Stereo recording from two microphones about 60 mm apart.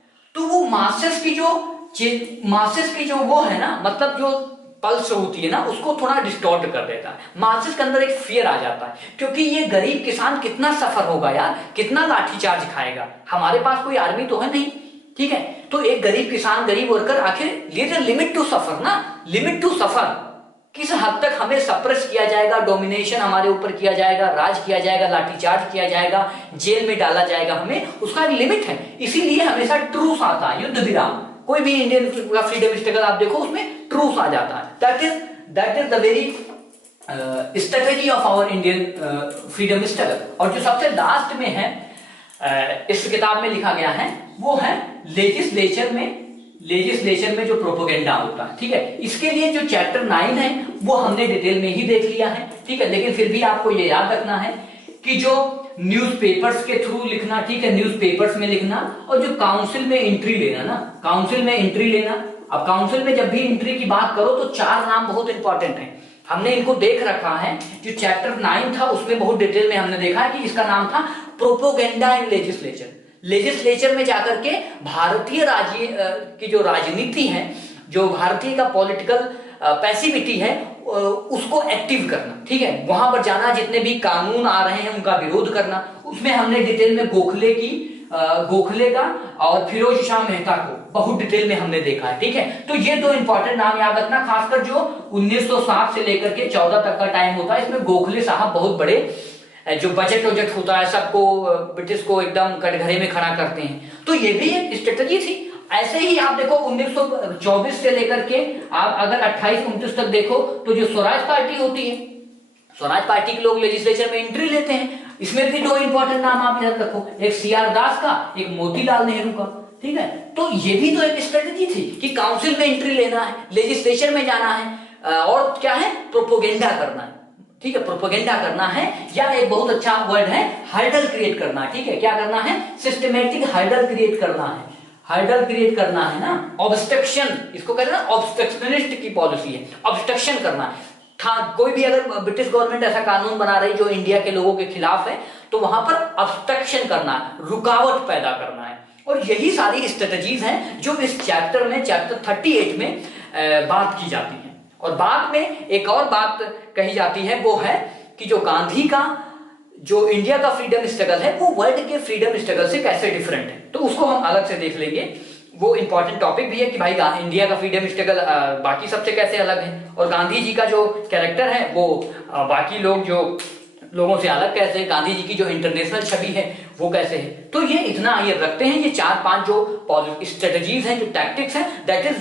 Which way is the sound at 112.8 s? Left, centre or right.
Centre.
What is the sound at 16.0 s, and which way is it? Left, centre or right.
A woman's voice, right.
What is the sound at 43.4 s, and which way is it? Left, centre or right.
A man's voice, centre.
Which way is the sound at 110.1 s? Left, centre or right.
Centre.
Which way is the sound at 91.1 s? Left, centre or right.
Centre.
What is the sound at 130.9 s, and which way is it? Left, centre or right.
A woman's voice, centre.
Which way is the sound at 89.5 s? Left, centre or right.
Centre.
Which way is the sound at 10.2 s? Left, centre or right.
Centre.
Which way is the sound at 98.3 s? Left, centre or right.
Centre.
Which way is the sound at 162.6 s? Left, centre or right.
Centre.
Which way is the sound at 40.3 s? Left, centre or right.
Centre.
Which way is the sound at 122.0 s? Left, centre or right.
Centre.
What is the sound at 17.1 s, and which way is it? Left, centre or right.
A woman's voice, centre.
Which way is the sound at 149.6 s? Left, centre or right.
Centre.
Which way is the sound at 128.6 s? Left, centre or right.
Centre.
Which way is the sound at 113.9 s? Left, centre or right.
Centre.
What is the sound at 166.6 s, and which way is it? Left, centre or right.
Speech, centre.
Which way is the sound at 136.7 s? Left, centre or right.
Centre.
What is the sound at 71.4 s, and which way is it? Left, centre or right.
A woman's voice, centre.